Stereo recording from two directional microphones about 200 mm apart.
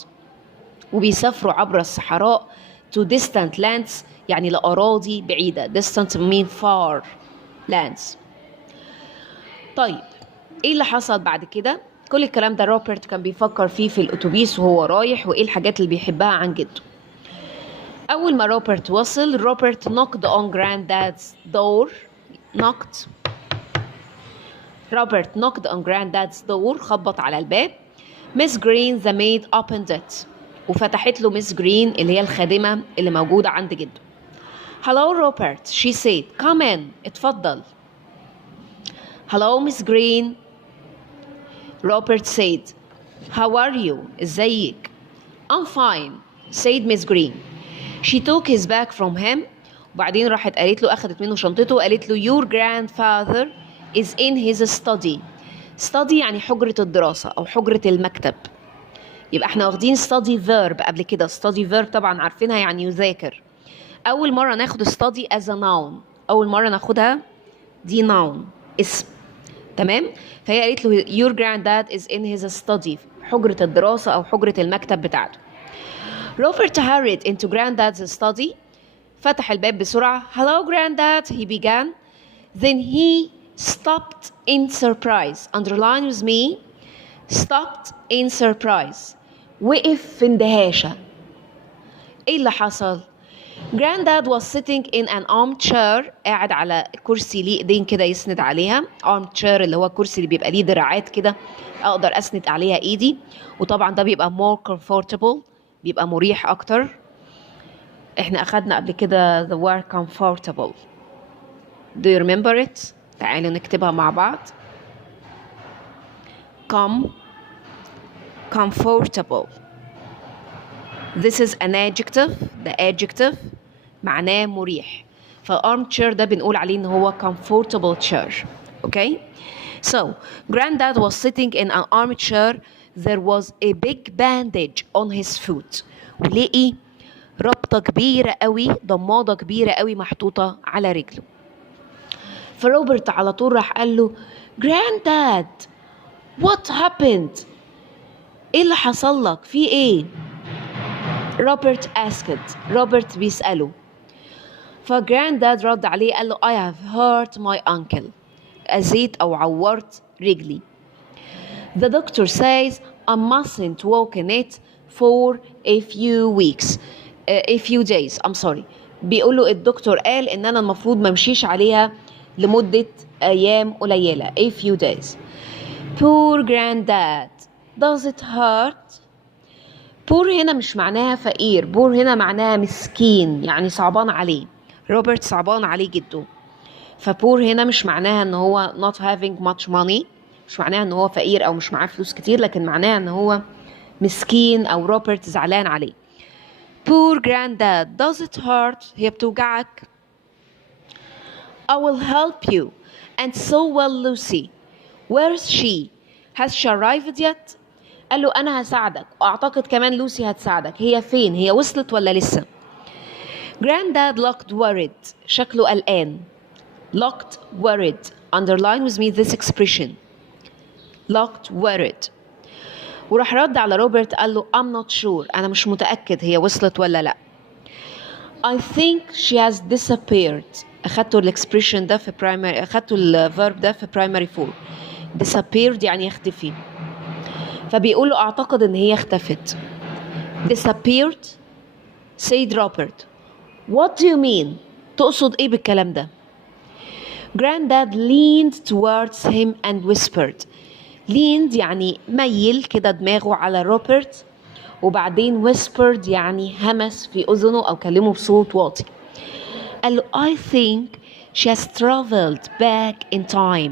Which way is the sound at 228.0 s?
30° right (ahead or behind).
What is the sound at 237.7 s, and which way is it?
A woman's voice, 30° right (ahead or behind).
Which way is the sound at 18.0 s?
30° right (ahead or behind).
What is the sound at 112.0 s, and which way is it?
A woman's voice, 35° right (ahead or behind).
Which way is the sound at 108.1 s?
40° right (ahead or behind).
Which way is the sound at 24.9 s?
30° right (ahead or behind).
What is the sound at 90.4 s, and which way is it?
A woman's voice, 30° right (ahead or behind).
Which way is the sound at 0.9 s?
30° right (ahead or behind).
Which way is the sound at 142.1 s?
35° right (ahead or behind).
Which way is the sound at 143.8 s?
25° right (ahead or behind).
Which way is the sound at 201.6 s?
35° right (ahead or behind).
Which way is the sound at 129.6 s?
55° right (ahead or behind).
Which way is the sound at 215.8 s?
35° right (ahead or behind).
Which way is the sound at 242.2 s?
30° right (ahead or behind).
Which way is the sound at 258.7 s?
35° right (ahead or behind).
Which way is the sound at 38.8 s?
35° right (ahead or behind).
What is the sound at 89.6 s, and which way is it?
A woman's voice, 20° right (ahead or behind).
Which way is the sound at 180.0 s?
25° right (ahead or behind).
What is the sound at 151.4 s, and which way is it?
A woman's voice, 30° right (ahead or behind).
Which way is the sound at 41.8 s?
35° right (ahead or behind).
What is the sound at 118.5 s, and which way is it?
Speech, 45° right (ahead or behind).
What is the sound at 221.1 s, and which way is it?
Speech, 35° right (ahead or behind).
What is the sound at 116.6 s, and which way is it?
Speech, 45° right (ahead or behind).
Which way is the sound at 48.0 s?
35° right (ahead or behind).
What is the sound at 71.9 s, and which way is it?
A woman's voice, 35° right (ahead or behind).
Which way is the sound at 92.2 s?
35° right (ahead or behind).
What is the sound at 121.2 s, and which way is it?
Speech, 45° right (ahead or behind).